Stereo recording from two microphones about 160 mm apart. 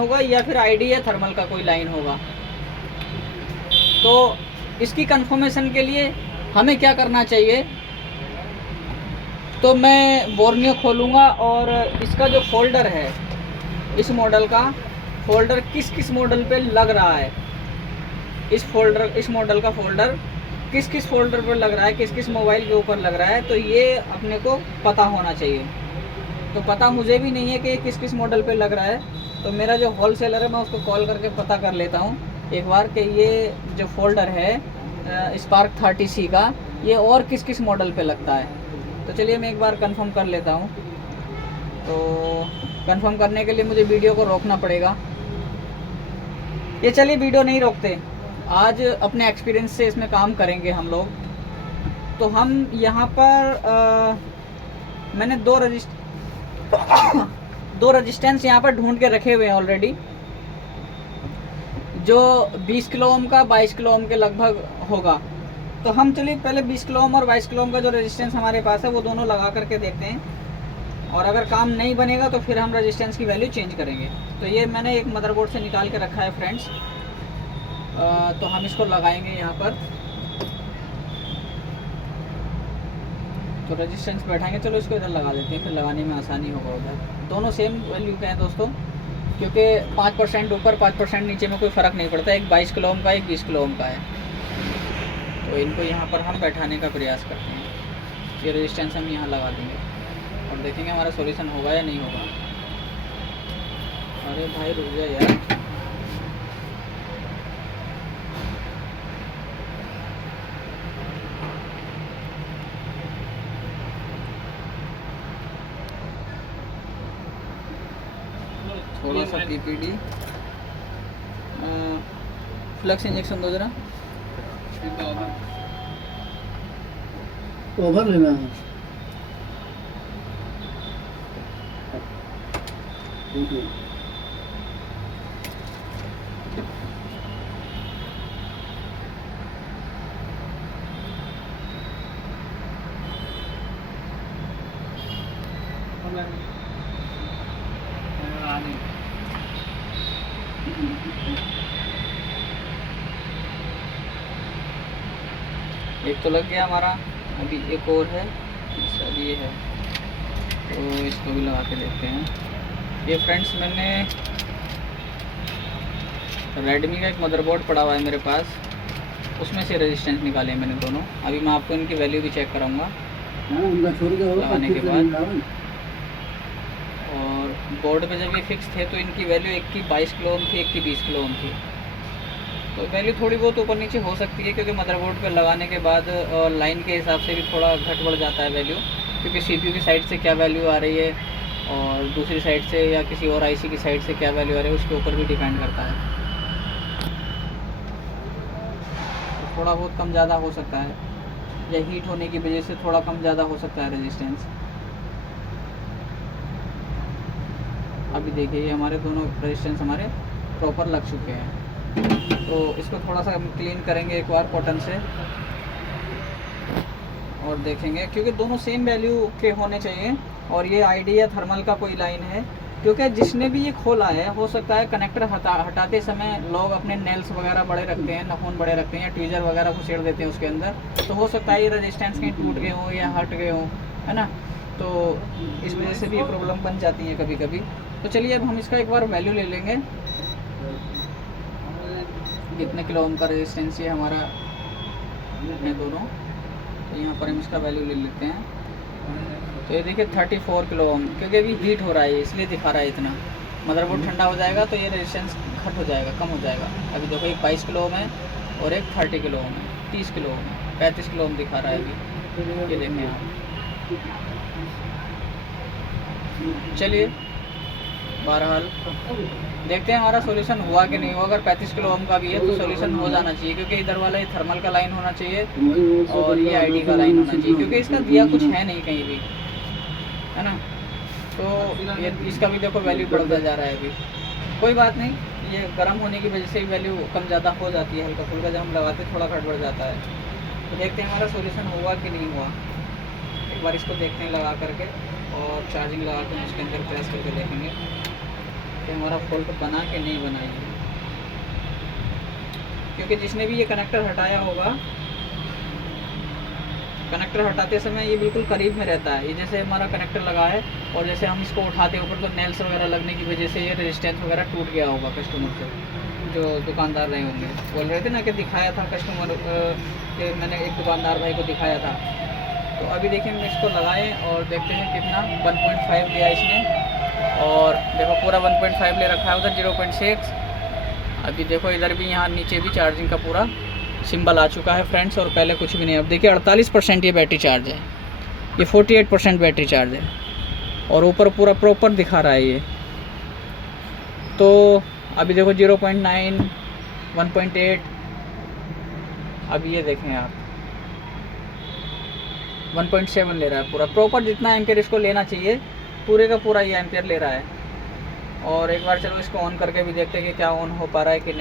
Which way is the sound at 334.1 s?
40° left (ahead or behind).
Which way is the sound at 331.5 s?
25° left (ahead or behind).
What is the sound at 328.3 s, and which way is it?
A man's voice, 25° left (ahead or behind).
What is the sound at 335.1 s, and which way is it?
Speech, 60° left (ahead or behind).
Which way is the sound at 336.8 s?
70° left (ahead or behind).